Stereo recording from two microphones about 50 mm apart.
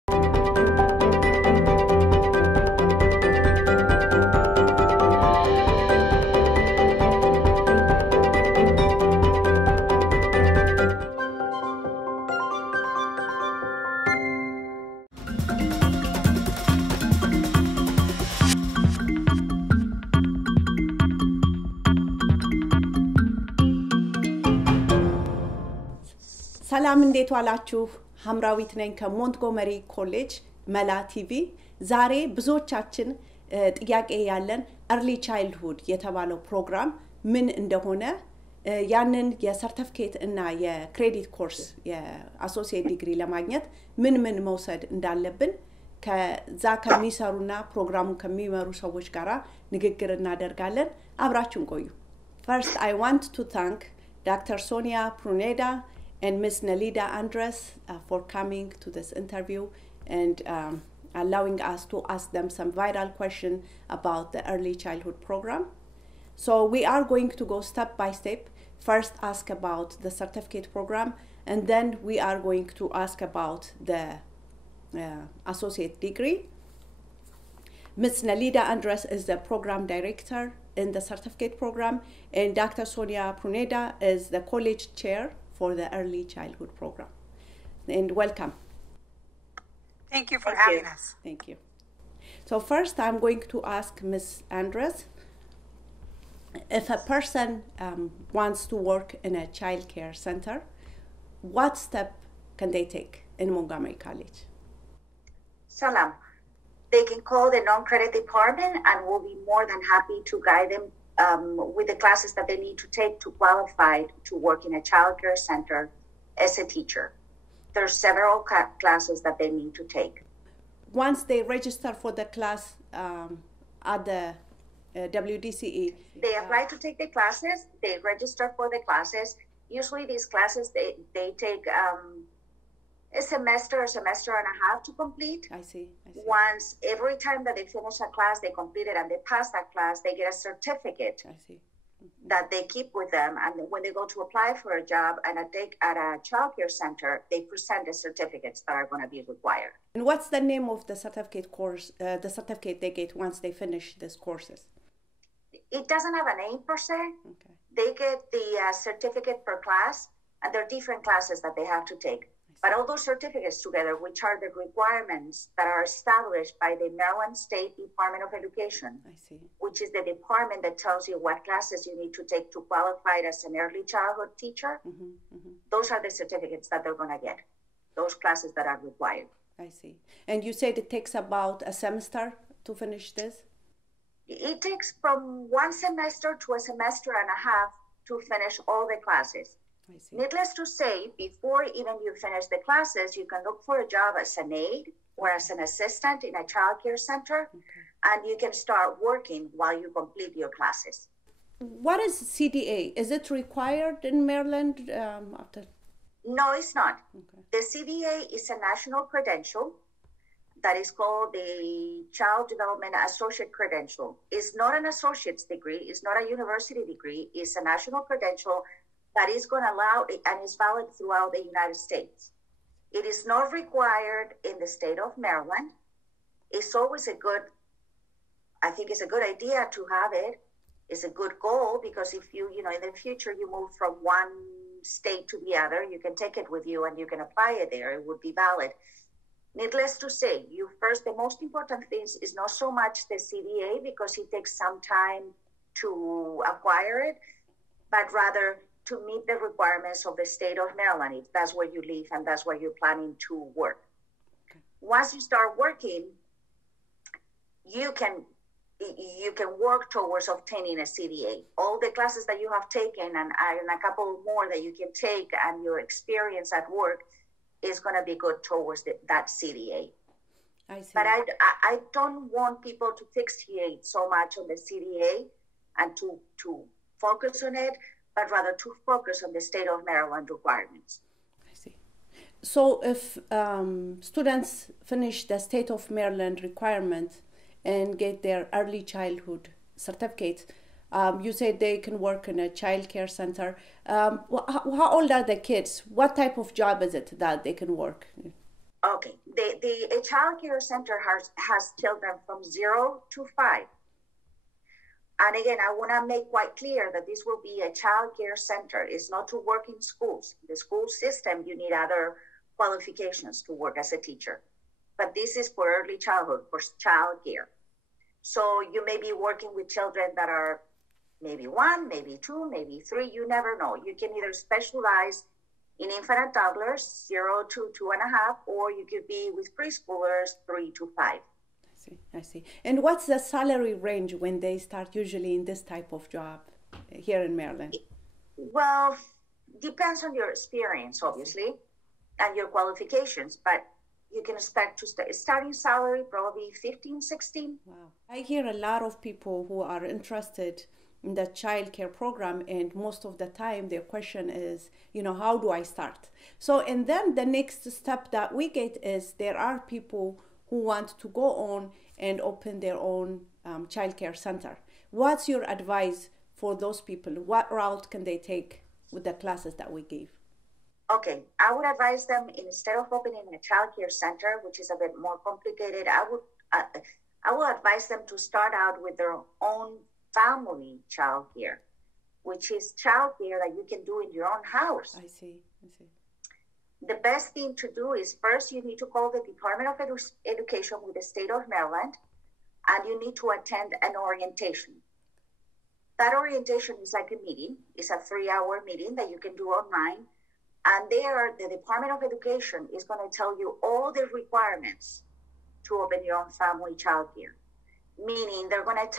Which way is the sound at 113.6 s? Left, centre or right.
Right.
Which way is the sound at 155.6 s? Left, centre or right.
Right.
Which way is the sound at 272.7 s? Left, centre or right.
Right.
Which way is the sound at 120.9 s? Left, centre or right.
Centre.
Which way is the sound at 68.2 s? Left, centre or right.
Centre.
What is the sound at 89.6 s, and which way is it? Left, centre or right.
Clicking, right.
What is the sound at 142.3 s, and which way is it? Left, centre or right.
A woman's voice, right.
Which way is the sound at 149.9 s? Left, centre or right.
Centre.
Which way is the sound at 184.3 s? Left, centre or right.
Right.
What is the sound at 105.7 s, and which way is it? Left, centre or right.
A woman's voice, right.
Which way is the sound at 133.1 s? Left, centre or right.
Right.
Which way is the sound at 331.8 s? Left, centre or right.
Centre.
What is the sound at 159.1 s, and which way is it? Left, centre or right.
A woman's voice, right.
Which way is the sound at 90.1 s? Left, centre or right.
Right.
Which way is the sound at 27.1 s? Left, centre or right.
Centre.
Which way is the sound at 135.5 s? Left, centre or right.
Centre.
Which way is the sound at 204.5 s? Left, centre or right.
Centre.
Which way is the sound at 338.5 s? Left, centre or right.
Right.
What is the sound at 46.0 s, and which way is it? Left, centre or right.
A woman's voice, centre.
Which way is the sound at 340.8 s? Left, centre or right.
Right.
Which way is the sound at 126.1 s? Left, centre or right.
Right.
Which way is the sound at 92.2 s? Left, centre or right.
Centre.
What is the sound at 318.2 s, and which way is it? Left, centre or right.
A woman's voice, right.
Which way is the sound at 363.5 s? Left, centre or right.
Centre.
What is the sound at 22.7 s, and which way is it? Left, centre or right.
Music, centre.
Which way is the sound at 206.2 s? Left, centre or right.
Right.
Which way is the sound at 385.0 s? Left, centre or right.
Centre.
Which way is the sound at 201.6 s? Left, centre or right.
Centre.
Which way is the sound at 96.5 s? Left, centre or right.
Centre.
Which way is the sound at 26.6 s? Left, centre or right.
Centre.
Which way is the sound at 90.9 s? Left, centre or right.
Right.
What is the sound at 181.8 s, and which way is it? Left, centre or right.
A woman's voice, centre.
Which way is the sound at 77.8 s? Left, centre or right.
Centre.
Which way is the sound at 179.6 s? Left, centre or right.
Centre.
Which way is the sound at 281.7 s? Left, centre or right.
Centre.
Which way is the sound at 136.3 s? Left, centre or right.
Right.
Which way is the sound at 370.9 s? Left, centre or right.
Right.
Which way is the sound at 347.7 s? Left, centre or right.
Centre.